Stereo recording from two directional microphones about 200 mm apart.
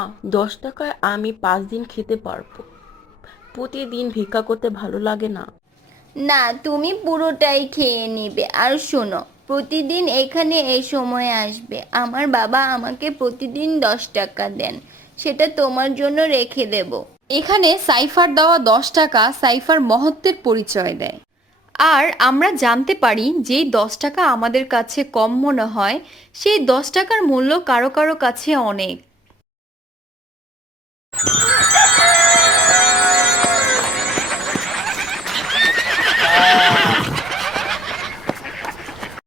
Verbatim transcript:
দশ টাকায় আমি পাঁচ দিন খেতে পারবো। প্রতিদিন ভিক্ষা করতে ভালো লাগে না। না, তুমি পুরোটাই খেয়ে নিবে। আর শোনো, প্রতিদিন এখানে এই সময় আসবে। আমার বাবা আমাকে প্রতিদিন দশ টাকা দেন, সেটা তোমার জন্য রেখে দেব। এখানে সাইফার দেওয়া দশ টাকা সাইফার মহত্বের পরিচয় দেয়। আর আমরা জানতে পারি যেই দশ টাকা আমাদের কাছে কম মনে হয়, সেই দশ টাকার মূল্য কারো কারো কাছে অনেক।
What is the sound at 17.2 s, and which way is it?
Speech, 20° right (ahead or behind).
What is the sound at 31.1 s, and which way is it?
Music, centre (ahead or behind).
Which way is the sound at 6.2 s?
15° right (ahead or behind).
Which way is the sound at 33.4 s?
Centre (ahead or behind).